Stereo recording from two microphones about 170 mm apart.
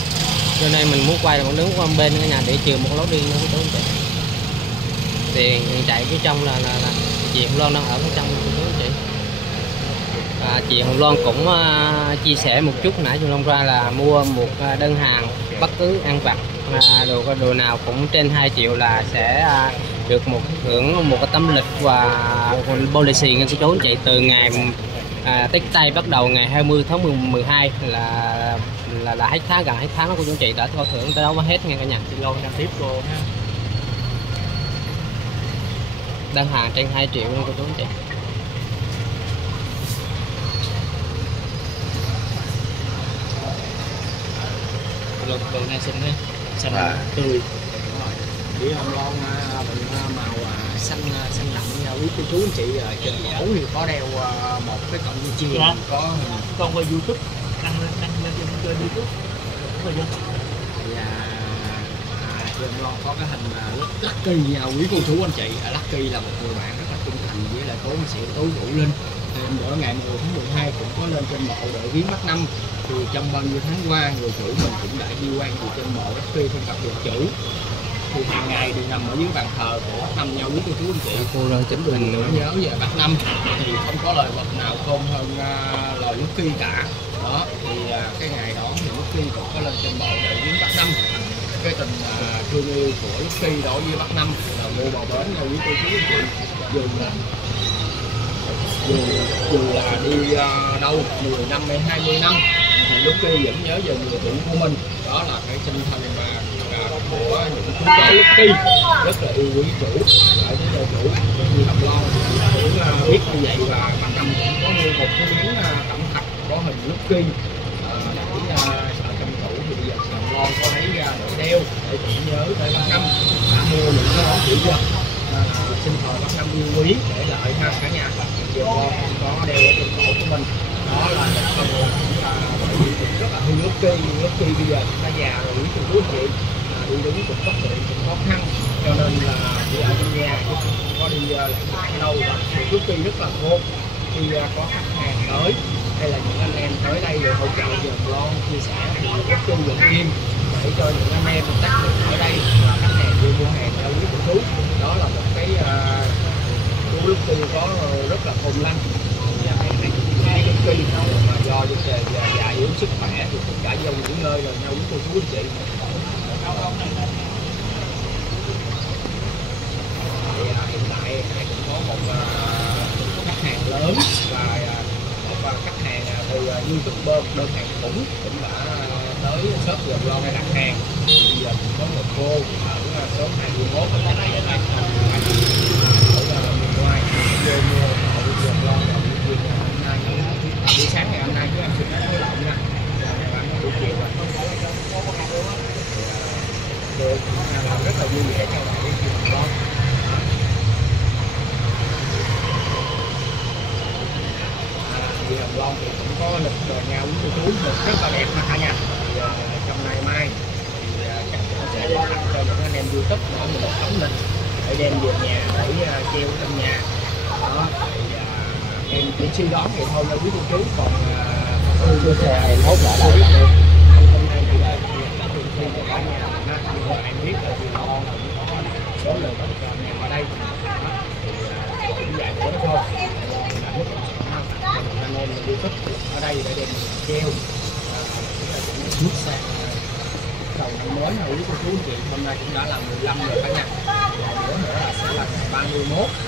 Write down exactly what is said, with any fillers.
Cho nên mình muốn quay là mình đứng qua bên cái nhà để chừa một lối đi nữa cái tối chị. Thì chạy phía trong là, là, là chị Hồng Loan đang ở phía trong tối chị. À, chị Hồng Loan cũng uh, chia sẻ một chút nãy chị Hồng Loan ra là mua một uh, đơn hàng bất cứ ăn vặt uh, đồ đồ nào cũng trên hai triệu là sẽ uh, được một hưởng một cái tấm lịch và policy nghe chú chị. Từ ngày à, Tết Tây bắt đầu ngày hai mươi tháng mười hai là là là hết tháng, gần hết tháng đó cô chú chị đã có thưởng tới đâu mới hết nghe cả nhà. Lâu đang tiếp cô ha. Đơn hàng trên hai triệu luôn cô chú chị. Lục đồ này xinh đấy, xanh à. Tươi. Chị Hồng Loan bệnh màu xanh xanh đậm nha quý cô chú anh chị. Trên cổ thì có đeo một cái cọng dây chuyền, có con qua YouTube đăng lên đăng lên trên YouTube. Và chị Hồng Loan có cái hình Lucky nha quý cô chú anh chị. Lucky là một người bạn rất là trung thành với lại Tố Sĩ Tố Vũ Linh. Em ở ngày mười tháng mười hai cũng có lên trên mộ để viếng bác Năm. Thì trong bao nhiêu tháng qua người chủ mình cũng đã đi quan gì trên mộ Lucky không gặp được chủ. Thì hàng ngày đều nằm ở dưới bàn thờ của bác Năm nhau với cô chú anh chị. Cô đang chỉnh mình nữa nhớ về bác Năm thì không có lời vật nào khôn hơn uh, lời Lucky cả. Đó thì uh, cái ngày đó thì Lucky cũng có lên trên mộ để viếng bác Năm. Cái tình uh, thương yêu của Lucky đối với bác Năm là vô bờ bến nhau với cô chú anh chị. Dù dù, dù là đi uh, đâu mười năm hay hai mươi năm thì Lucky vẫn nhớ về người chủ của mình. Đó là cái tinh thần mà của những chú chó Lucky rất là yêu quý chủ, lại với người chủ như Hồng Loan cũng biết như vậy. Và bác Năm cũng có mua một cái miếng cẩm thạch có hình Lucky để ở trong tủ. Thì bây giờ Hồng Loan có lấy ra để đeo để cũng nhớ tới bác Năm đã mua những cái món chữ vật xin thờ bác Năm yêu quý để lại ha cả nhà. Giờ Hồng Loan có đeo ở trên cổ của mình. Đó là một phần cũng rất là thương Lucky. Lucky bây giờ chúng ta già rồi quý cô chú anh chị, đi đứng cũng bất tiện cũng khó khăn, cho nên là chỉ ở trong nhà chứ không có đi lại đâu. Thì Lucky rất là tốt khi có khách hàng tới hay là những anh em tới đây rồi hỗ trợ giờ Loan chia sẻ thì Lucky vẫn im để cho những anh em tác được ở đây và khách hàng đi mua hàng cho quý cô chú. Đó là một cái uh, Lucky có rất là khôn lanh. Hai Lucky mà do vấn đề già yếu sức khỏe thì tất cả do nghỉ ngơi rồi nhau với cô chú anh chị. Thì hiện tại Hải cũng có một uh, khách hàng lớn và một uh, khách hàng uh, từ uh, YouTuber đơn hàng khủng cũng đã uh, tới shop Hồng Loan để đặt hàng. Bây giờ cũng có một cô ở uh, số hai mươi mốt ở đây ở đây ở miền ngoài vô mua ở Hồng Loan là buổi buổi sáng ngày hôm nay chúng em xin nói lộn nha, và buổi chiều là được làm rất là vui vẻ cho bạn đi Hồng Loan. Thì Hồng Loan thì cũng có lịch đồ nhau với cô chú lịch rất là đẹp mà cả nhà. Thì trong ngày mai thì chắc sẽ tặng cho những anh em YouTube nữa một tấm lịch để đem về nhà để treo trong nhà. Đó thì em chỉ suy đoán vậy thôi nha quý cô chú, còn tôi chưa xe em hốt lại đây được. Hôm nay thì là đã thường xuyên cho cả nhà ha, nhưng mà em biết là vì con cũng có số lượng nhà ở đây thì cũng vậy nữa thôi. Anh em đi thích ở đây để đem treo bước sang đầu năm mới nha quý cô chú chị. Hôm nay cũng đã là mười lăm rồi cả nhà, bữa nữa là sẽ là ngày ba mươi mốt.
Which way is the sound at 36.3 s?
30° right (ahead or behind).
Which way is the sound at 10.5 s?
25° right (ahead or behind).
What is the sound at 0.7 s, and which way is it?
Speech, 30° right (ahead or behind).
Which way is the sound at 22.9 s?
25° right (ahead or behind).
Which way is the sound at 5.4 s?
30° right (ahead or behind).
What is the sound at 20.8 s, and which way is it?
Speech, 25° right (ahead or behind).